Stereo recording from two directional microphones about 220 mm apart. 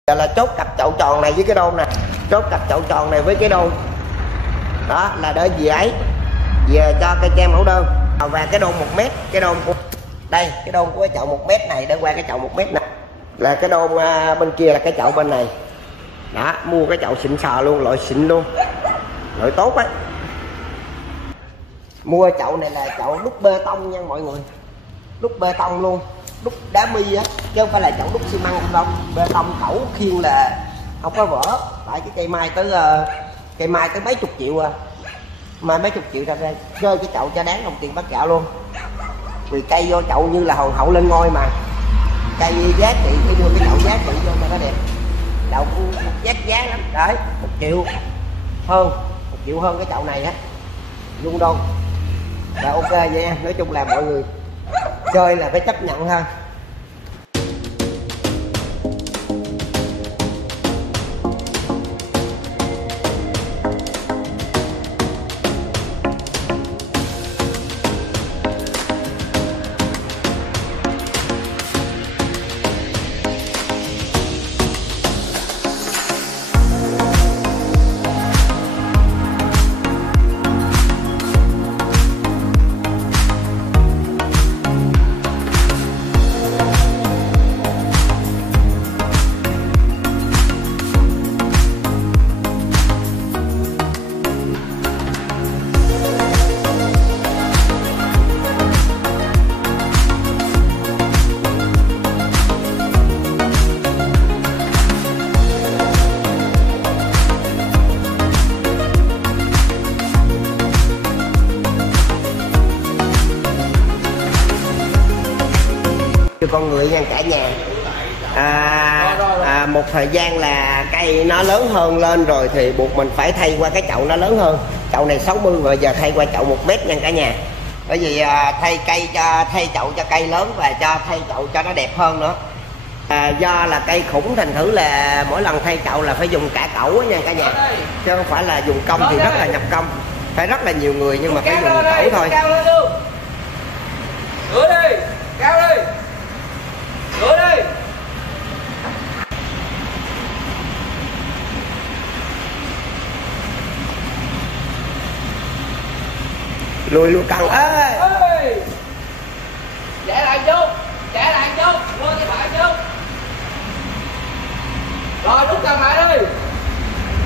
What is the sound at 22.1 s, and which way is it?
A man's voice, 15° right (ahead or behind).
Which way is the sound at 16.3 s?
Centre (ahead or behind).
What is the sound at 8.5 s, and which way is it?
A man's voice, centre (ahead or behind).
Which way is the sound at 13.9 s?
10° right (ahead or behind).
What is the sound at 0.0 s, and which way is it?
A man's voice, 5° right (ahead or behind).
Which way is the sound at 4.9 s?
Centre (ahead or behind).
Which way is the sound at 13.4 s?
20° right (ahead or behind).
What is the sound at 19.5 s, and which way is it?
A man's voice, 15° right (ahead or behind).